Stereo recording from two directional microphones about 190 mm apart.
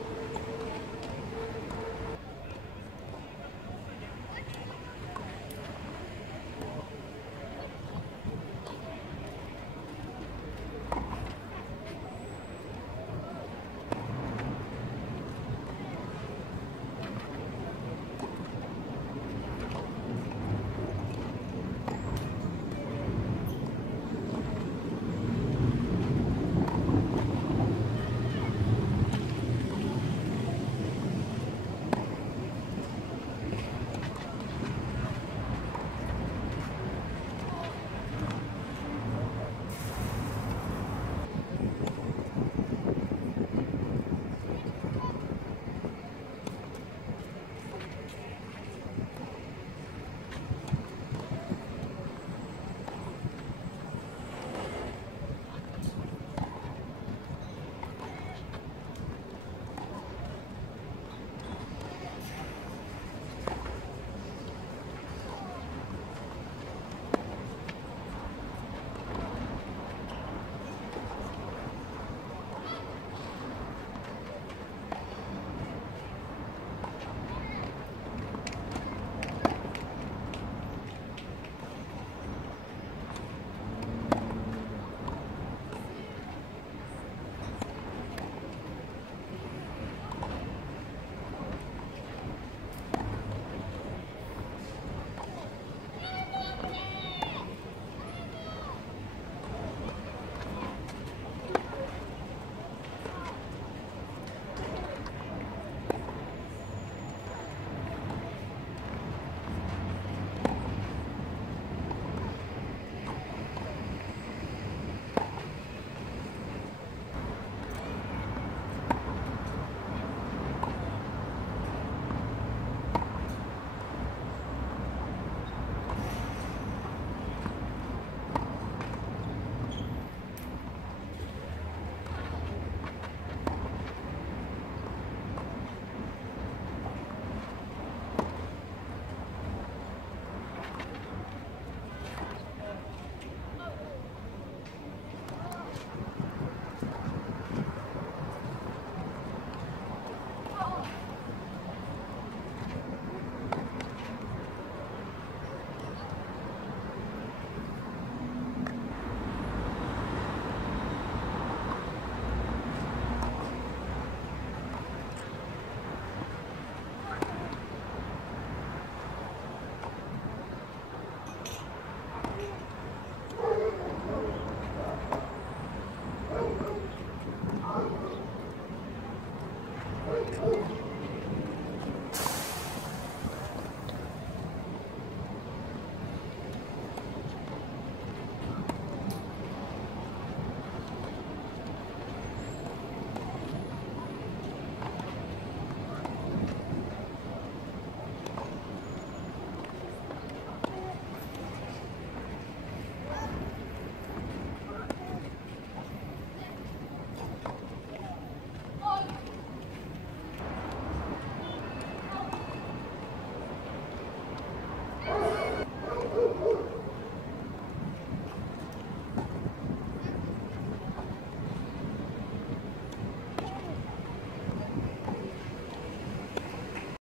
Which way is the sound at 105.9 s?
10° right (ahead or behind).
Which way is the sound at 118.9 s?
5° left (ahead or behind).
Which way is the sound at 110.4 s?
5° right (ahead or behind).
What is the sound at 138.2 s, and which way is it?
Basketball bounce, centre (ahead or behind).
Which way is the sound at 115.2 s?
10° right (ahead or behind).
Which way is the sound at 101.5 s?
Centre (ahead or behind).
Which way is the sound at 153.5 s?
5° right (ahead or behind).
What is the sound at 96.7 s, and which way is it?
Run, 30° left (ahead or behind).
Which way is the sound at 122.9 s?
5° left (ahead or behind).